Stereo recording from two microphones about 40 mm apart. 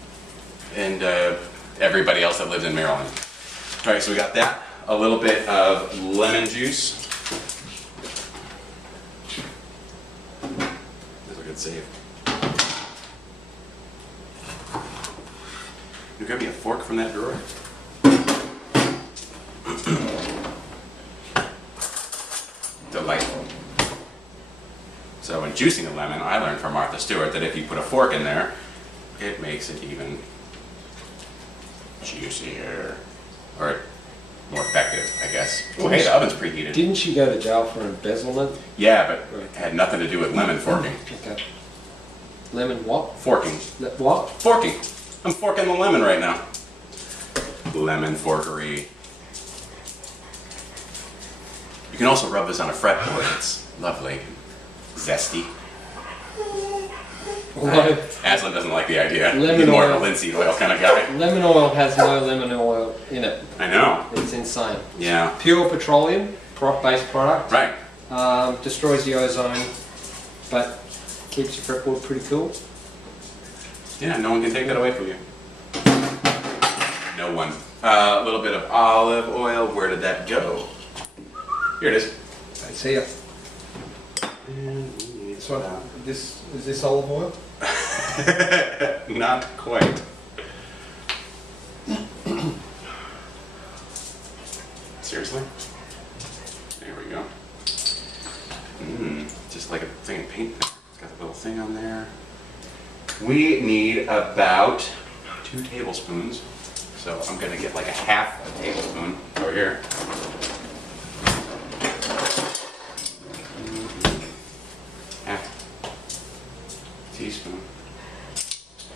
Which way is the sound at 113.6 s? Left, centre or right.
Left.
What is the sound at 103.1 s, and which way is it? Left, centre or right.
Speech, centre.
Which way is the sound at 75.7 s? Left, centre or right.
Centre.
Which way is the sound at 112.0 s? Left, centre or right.
Left.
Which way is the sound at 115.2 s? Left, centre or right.
Centre.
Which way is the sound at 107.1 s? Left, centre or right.
Centre.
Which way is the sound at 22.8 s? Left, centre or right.
Centre.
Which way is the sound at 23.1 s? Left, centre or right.
Left.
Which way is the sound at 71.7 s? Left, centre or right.
Centre.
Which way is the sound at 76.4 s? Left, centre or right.
Centre.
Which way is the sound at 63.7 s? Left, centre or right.
Centre.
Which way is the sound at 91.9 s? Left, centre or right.
Centre.